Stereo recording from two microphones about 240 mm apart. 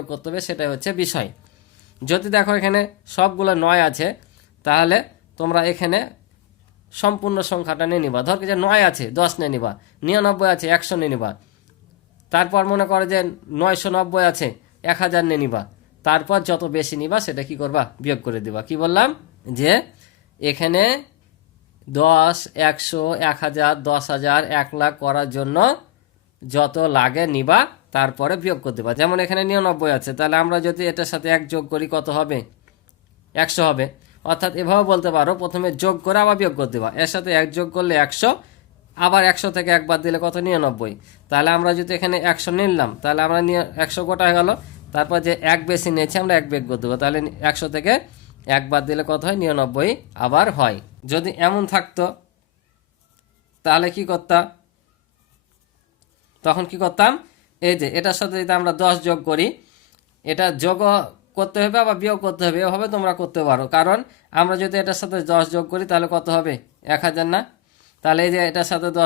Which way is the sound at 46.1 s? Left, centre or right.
Left.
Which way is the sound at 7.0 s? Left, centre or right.
Left.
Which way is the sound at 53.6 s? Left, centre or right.
Left.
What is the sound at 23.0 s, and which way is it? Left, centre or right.
Speech, left.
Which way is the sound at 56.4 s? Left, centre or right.
Left.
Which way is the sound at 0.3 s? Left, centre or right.
Left.